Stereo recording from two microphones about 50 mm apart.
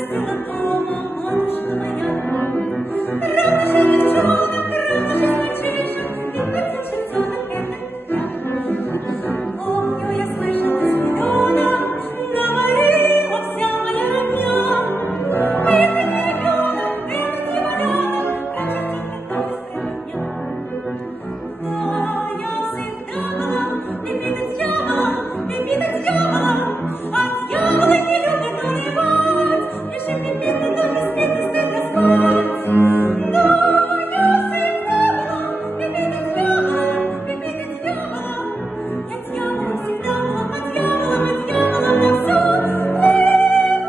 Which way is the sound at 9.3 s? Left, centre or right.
Left.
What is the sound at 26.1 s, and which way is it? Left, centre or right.
Opera, left.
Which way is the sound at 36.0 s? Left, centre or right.
Left.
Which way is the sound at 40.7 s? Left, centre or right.
Left.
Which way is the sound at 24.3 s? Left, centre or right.
Left.